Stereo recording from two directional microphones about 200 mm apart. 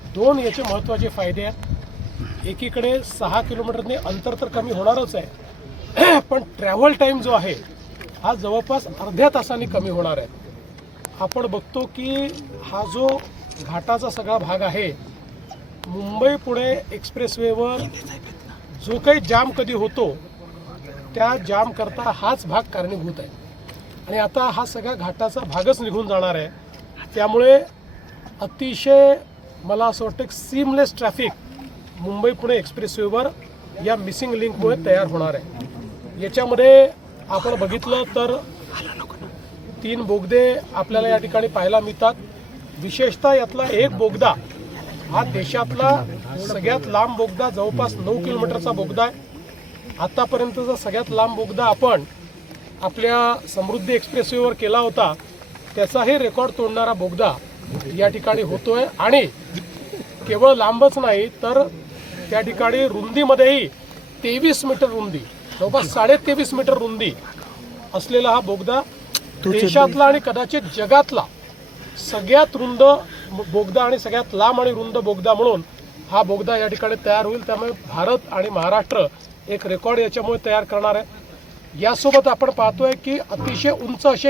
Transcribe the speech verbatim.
दोन याचे महत्त्वाचे फायदे आहेत. एकीकडे सहा किलोमीटरने अंतर तर कमी होणारच आहे, पण ट्रॅव्हल टाईम जो आहे हा जवळपास अर्ध्या तासाने कमी होणार आहे. आपण बघतो की हा जो घाटाचा सगळा भाग आहे, मुंबई पुणे एक्सप्रेसवेवर जो काही जाम कधी होतो त्या जाम करता हाच भाग कारणीभूत आहे. आणि आता हा सगळा घाटाचा भागच निघून जाणार आहे. त्यामुळे अतिशय मला असं वाटतं की सीमलेस ट्रॅफिक मुंबई पुणे एक्सप्रेसवेवर या मिसिंग लिंकमुळे तयार होणार आहे. याच्यामध्ये आपण बघितलं तर तीन बोगदे आपल्याला या ठिकाणी पाहायला मिळतात. विशेषतः यातला एक बोगदा हा देशातला सगळ्यात लांब बोगदा, जवळपास नऊ किलोमीटरचा बोगदा आहे. आतापर्यंतचा सगळ्यात लांब बोगदा आपण आपल्या समृद्धी एक्सप्रेसवेवर केला होता, त्याचाही रेकॉर्ड तोडणारा बोगदा या ठिकाणी होतोय. आणि केवळ लांबच नाही तर त्या ठिकाणी रुंदीमध्येही तेवीस मीटर रुंदी, जवळपास साडे तेवीस मीटर रुंदी असलेला हा बोगदा देशातला आणि कदाचित जगातला सगळ्यात रुंद बोगदा आणि सगळ्यात लांब आणि रुंद बोगदा म्हणून हा बोगदा या ठिकाणी तयार होईल. त्यामुळे भारत आणि महाराष्ट्र एक रेकॉर्ड याच्यामुळे तयार करणार आहे. यासोबत आपण पाहतोय की अतिशय उंच असे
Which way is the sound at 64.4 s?
Centre (ahead or behind).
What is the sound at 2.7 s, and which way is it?
Speech, 5° left (ahead or behind).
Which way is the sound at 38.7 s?
25° left (ahead or behind).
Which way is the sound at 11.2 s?
10° left (ahead or behind).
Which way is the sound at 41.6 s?
5° left (ahead or behind).